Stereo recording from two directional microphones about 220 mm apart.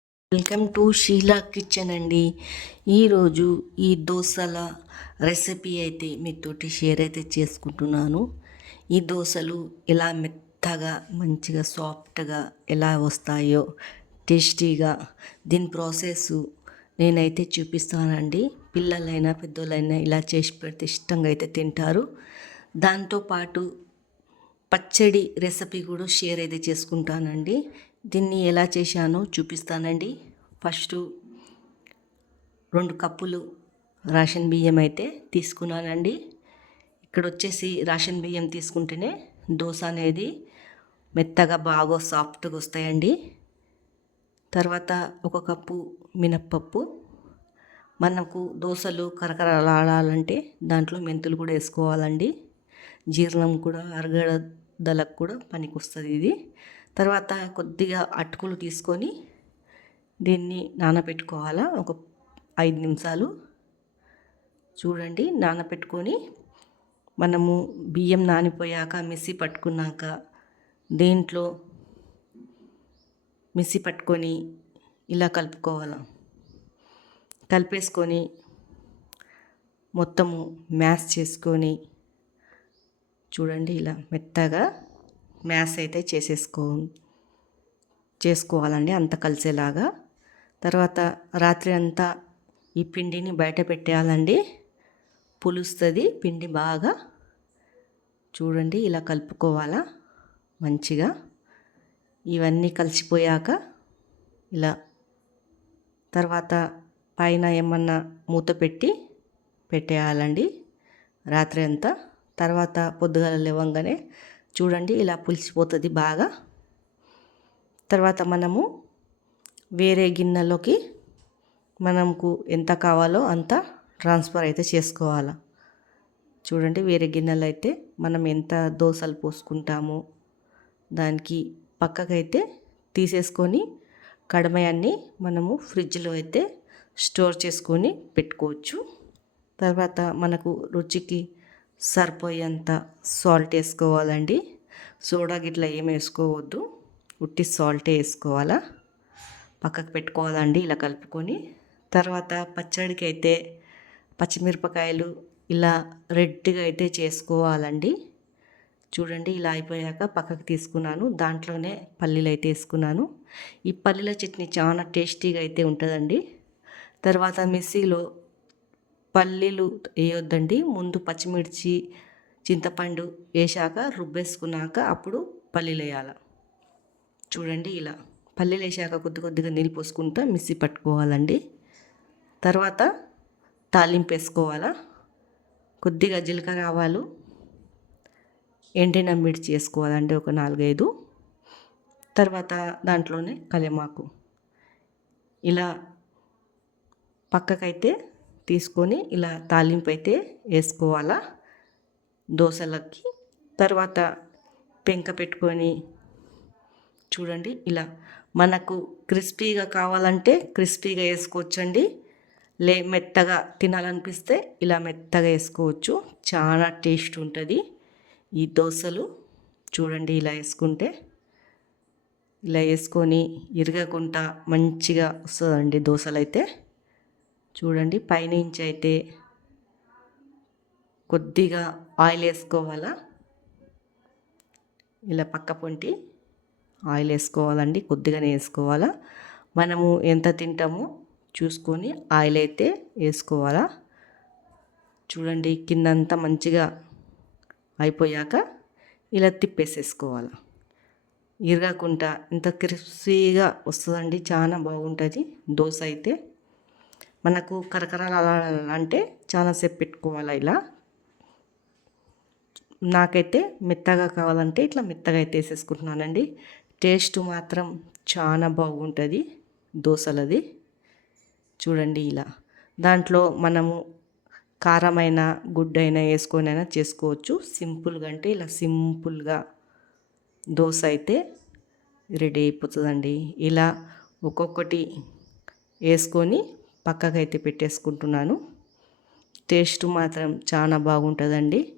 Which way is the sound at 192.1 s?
50° left (ahead or behind).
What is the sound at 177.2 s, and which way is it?
Speech, 45° left (ahead or behind).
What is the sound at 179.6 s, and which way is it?
Speech, 45° left (ahead or behind).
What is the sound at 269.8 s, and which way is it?
A woman's voice, 45° left (ahead or behind).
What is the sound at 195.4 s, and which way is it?
Speech, 45° left (ahead or behind).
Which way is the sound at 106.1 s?
45° left (ahead or behind).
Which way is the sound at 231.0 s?
45° left (ahead or behind).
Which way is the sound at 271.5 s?
45° left (ahead or behind).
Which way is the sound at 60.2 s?
50° left (ahead or behind).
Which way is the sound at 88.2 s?
45° left (ahead or behind).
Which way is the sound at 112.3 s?
40° left (ahead or behind).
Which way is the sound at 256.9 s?
50° left (ahead or behind).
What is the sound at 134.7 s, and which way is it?
Speech, 40° left (ahead or behind).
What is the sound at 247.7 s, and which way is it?
Speech, 50° left (ahead or behind).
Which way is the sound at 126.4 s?
40° left (ahead or behind).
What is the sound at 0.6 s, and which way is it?
Speech, 35° left (ahead or behind).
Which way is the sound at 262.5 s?
45° left (ahead or behind).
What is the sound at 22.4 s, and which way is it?
Speech, 50° left (ahead or behind).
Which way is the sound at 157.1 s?
45° left (ahead or behind).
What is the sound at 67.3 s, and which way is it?
A woman's voice, 40° left (ahead or behind).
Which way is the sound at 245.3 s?
50° left (ahead or behind).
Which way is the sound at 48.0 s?
50° left (ahead or behind).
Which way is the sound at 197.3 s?
50° left (ahead or behind).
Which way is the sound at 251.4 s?
50° left (ahead or behind).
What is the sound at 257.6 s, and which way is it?
Speech, 50° left (ahead or behind).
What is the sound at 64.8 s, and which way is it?
Speech, 45° left (ahead or behind).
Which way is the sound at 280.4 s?
45° left (ahead or behind).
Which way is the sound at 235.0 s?
50° left (ahead or behind).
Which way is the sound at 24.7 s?
45° left (ahead or behind).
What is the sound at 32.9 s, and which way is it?
A woman's voice, 45° left (ahead or behind).